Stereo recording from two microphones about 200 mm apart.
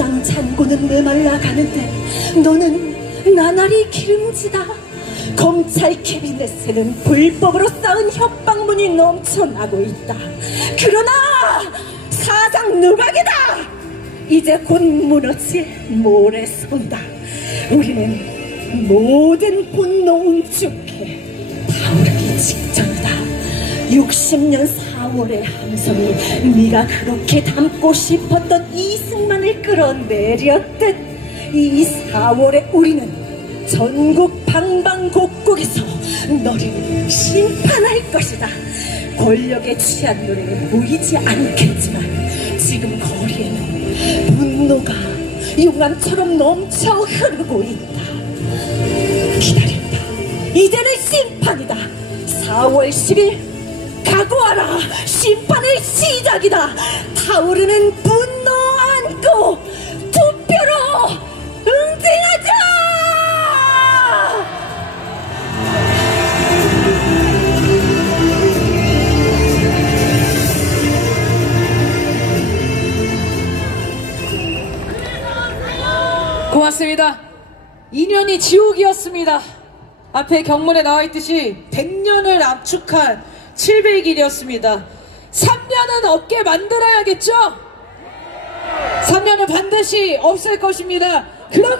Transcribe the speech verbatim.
창고는 메말라 가는데 너는 나날이 기름지다. 검찰 캐비넷에는 불법으로 쌓은 협박문이 넘쳐나고 있다. 그러나 사장 누각이다. 이제 곧 무너질 모래손다. 우리는 모든 분노 웅축해 타오르기 직전이다. 육십 년 사월의 함성이 네가 그렇게 닮고 싶었던 이승만을 끌어내렸듯 이 사월에 우리는 전국 방방곡곡에서 너를 심판할 것이다. 권력에 취한 노래는 보이지 않겠지만 지금 거리에는 분노가 용암처럼 넘쳐 흐르고 있다. 기다린다. 이제는 심판이다. 사월 십일 각오하라. 심판의 시작이다. 타오르는 분노 안고 투표로 응징하자. 고맙습니다. 이 년이 지옥이었습니다. 앞에 경문에 나와있듯이 백 년을 압축한 칠백 일이었습니다. 삼 년은 없게 만들어야겠죠? 삼 년은 반드시 없을 것입니다. 그렇게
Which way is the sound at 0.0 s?
25° left (ahead or behind).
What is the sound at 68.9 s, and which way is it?
Music, 35° left (ahead or behind).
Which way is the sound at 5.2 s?
25° left (ahead or behind).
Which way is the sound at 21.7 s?
30° left (ahead or behind).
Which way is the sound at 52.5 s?
25° left (ahead or behind).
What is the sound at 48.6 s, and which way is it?
Music, 30° left (ahead or behind).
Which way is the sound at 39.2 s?
50° left (ahead or behind).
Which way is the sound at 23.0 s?
30° left (ahead or behind).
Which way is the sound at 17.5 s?
40° left (ahead or behind).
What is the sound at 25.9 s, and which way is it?
Speech, 30° left (ahead or behind).